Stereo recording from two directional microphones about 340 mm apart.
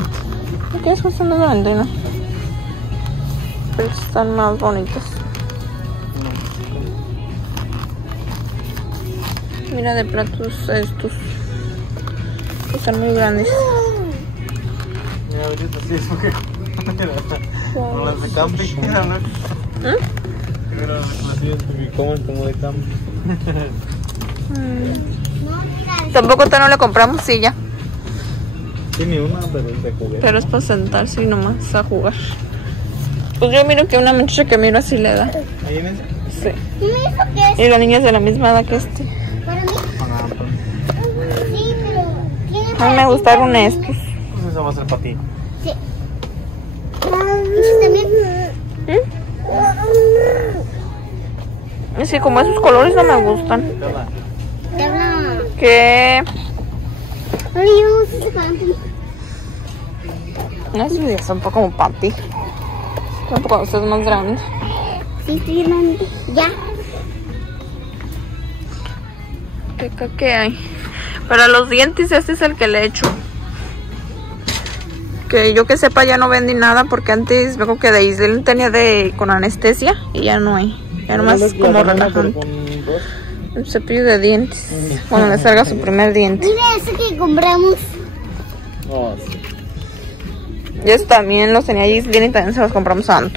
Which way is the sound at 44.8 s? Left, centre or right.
Right.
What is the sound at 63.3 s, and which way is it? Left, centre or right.
Speech, centre.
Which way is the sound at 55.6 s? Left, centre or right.
Centre.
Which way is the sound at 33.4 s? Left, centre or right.
Centre.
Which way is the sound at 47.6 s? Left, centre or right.
Right.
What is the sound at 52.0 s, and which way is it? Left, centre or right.
A woman's voice, centre.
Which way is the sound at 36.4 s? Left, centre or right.
Right.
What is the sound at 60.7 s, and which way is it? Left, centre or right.
Speech, centre.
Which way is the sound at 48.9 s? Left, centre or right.
Centre.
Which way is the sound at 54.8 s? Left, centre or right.
Right.